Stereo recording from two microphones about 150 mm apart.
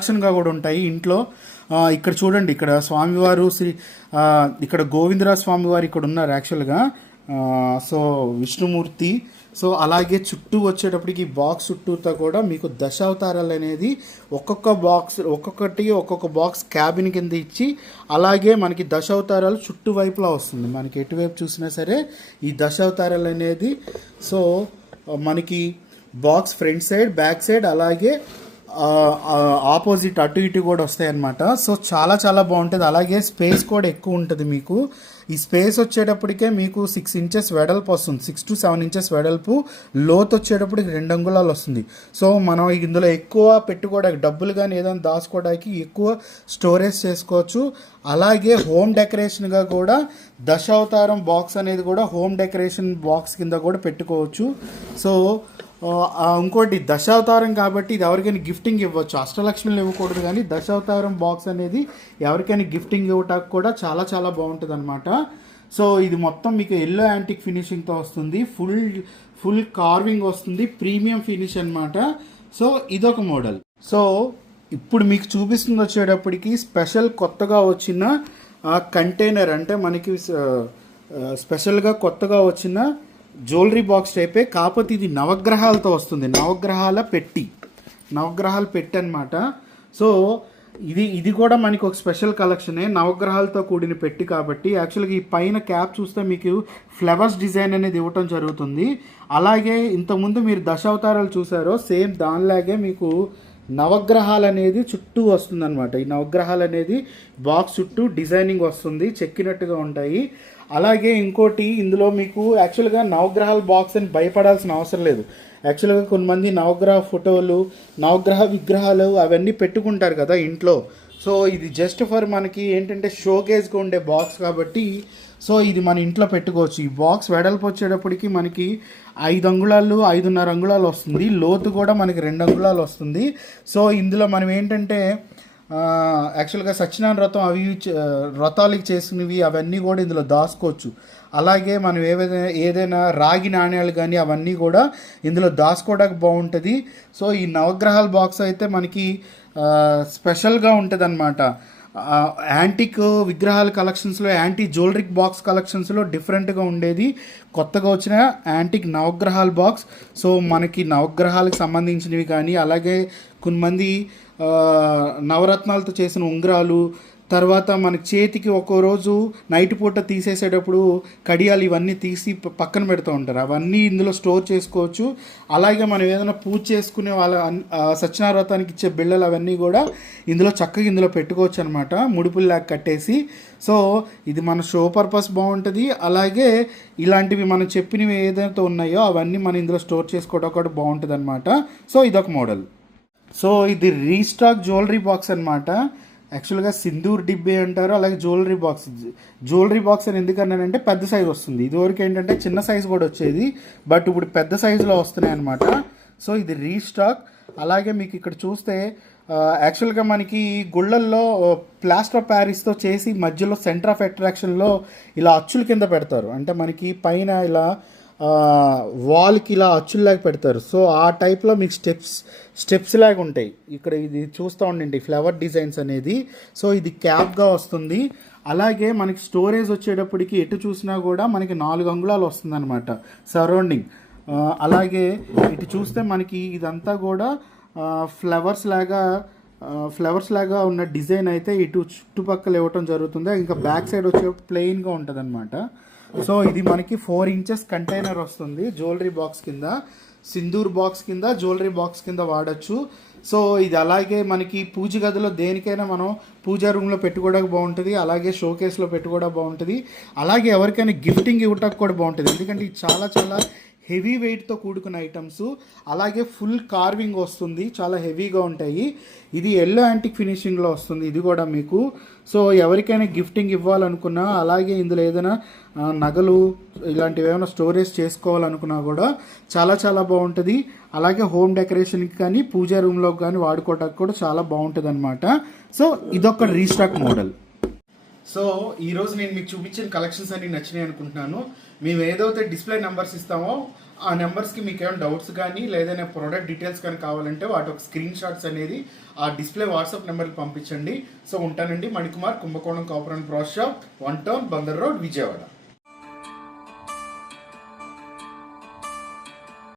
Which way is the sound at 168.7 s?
20° left (ahead or behind).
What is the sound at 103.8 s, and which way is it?
Speech, 40° left (ahead or behind).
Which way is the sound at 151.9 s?
15° left (ahead or behind).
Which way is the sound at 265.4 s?
25° left (ahead or behind).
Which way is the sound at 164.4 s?
20° left (ahead or behind).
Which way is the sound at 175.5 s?
30° left (ahead or behind).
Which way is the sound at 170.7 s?
40° left (ahead or behind).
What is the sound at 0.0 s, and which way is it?
Speech, 15° left (ahead or behind).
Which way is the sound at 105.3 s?
15° left (ahead or behind).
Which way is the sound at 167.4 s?
20° left (ahead or behind).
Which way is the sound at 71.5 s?
40° left (ahead or behind).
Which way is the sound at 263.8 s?
15° left (ahead or behind).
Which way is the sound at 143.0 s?
25° left (ahead or behind).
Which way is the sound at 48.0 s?
25° left (ahead or behind).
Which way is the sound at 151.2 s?
30° left (ahead or behind).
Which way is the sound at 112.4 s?
35° left (ahead or behind).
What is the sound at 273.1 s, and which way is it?
Speech, 25° left (ahead or behind).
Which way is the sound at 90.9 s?
15° left (ahead or behind).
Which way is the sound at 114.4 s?
20° left (ahead or behind).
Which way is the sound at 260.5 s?
10° left (ahead or behind).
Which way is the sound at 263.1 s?
10° right (ahead or behind).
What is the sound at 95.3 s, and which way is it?
Speech, 15° left (ahead or behind).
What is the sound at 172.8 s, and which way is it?
Speech, 15° left (ahead or behind).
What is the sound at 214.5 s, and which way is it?
Speech, 15° left (ahead or behind).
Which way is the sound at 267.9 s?
15° left (ahead or behind).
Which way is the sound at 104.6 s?
15° left (ahead or behind).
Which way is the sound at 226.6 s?
25° left (ahead or behind).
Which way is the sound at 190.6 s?
20° left (ahead or behind).